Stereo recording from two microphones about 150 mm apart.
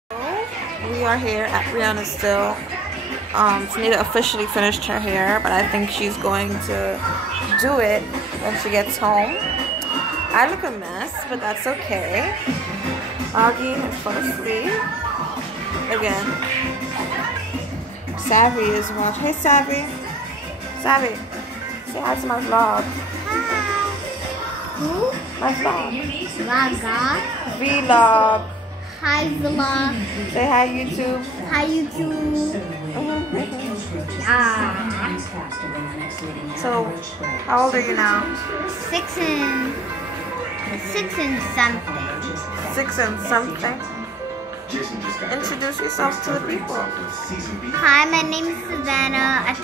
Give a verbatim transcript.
We are here at Brianna's still. Um, Tanita officially finished her hair, but I think she's going to do it when she gets home. I look a mess, but that's okay. Augie has fallen asleep again. Savvy is watching. Hey, Savvy. Savvy, say hi to my vlog. Hi. Who? My vlog. Vlog. Vlog. Hi, vlog. Say hi, YouTube. Hi, YouTube. Ah. So, how old are you now? Six and six and something. Six and something. Introduce yourself to the people. Hi, my name is Savannah. I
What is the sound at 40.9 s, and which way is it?
Speech, 5° left (ahead or behind).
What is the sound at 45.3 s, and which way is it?
Speech, 30° left (ahead or behind).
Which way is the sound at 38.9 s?
Centre (ahead or behind).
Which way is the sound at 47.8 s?
5° left (ahead or behind).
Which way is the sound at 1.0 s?
Centre (ahead or behind).